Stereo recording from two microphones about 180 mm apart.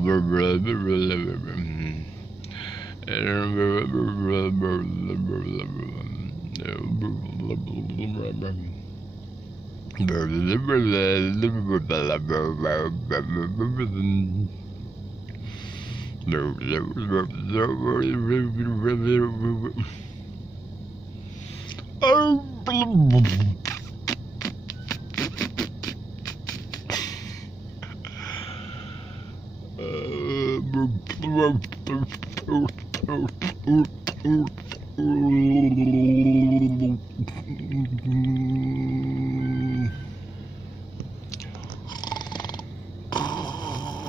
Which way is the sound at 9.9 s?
20° left (ahead or behind).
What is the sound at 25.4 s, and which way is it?
Music, 20° left (ahead or behind).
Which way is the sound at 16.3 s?
20° left (ahead or behind).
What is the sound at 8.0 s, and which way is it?
Speech, 30° left (ahead or behind).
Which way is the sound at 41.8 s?
20° left (ahead or behind).